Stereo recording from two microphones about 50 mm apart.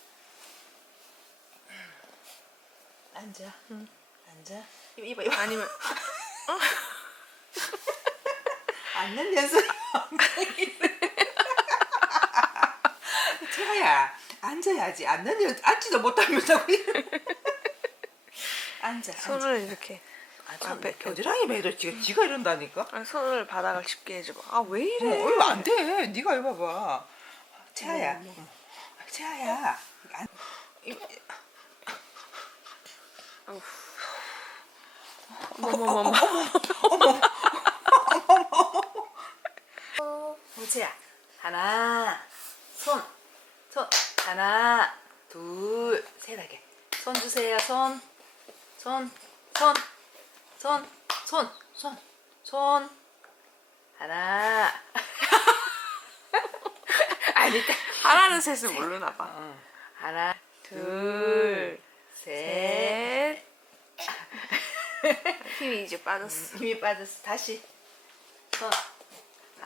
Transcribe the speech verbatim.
앉아. 응. 앉아. 이봐 이봐. 아니면 어? 앉는 연습. 태아야 앉아야지. 앉는 연습. 앉지도 못하면서 앉아. 손을 앉아. 이렇게. 아, 앞에 겨드랑이 매도 지가 지가 이런다니까. 아니, 손을 바닥을 짚게 해주고. 아 왜 이래? 어, 이거 안 돼. 네가 해봐봐. 태아야. 뭐, 뭐. 태아야. 안... 어머머머. 어머. 우채야. 하나. 손. 손. 하나. 둘. 셋하게. 손 주세요. 손. 손. 손. 손. 손. 손. 손. 하나. 아니, 하나는 셋을 모르나 봐. 응. 하나. 둘. 셋. 힘이 이제 빠졌어. 힘이 빠졌어. 다시. 손.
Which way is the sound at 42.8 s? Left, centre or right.
Centre.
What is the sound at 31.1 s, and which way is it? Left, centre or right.
Dog, centre.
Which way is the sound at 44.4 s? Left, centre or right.
Left.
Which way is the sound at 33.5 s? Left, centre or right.
Centre.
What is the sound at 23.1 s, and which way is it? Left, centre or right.
Speech, centre.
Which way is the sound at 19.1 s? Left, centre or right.
Centre.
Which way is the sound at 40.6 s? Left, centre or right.
Left.